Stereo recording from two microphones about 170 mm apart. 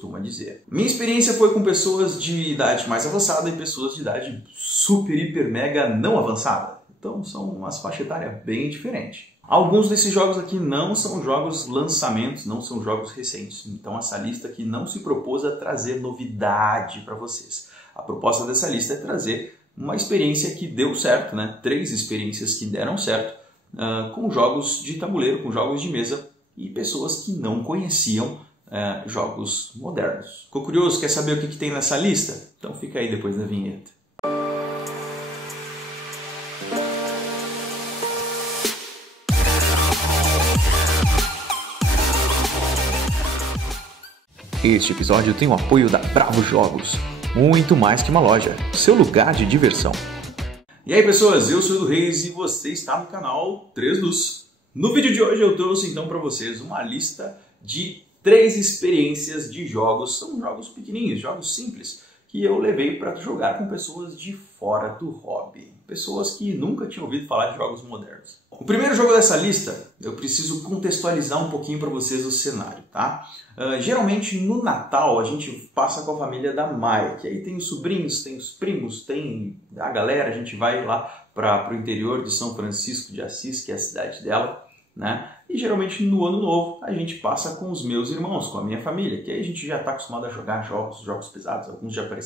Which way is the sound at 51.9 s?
5° right (ahead or behind).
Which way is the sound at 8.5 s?
10° right (ahead or behind).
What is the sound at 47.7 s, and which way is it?
Speech, 25° right (ahead or behind).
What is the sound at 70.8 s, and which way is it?
Speech, 10° right (ahead or behind).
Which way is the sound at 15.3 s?
5° right (ahead or behind).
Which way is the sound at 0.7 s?
10° right (ahead or behind).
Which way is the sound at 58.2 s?
5° right (ahead or behind).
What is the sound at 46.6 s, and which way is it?
Speech, centre (ahead or behind).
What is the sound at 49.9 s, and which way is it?
Music, centre (ahead or behind).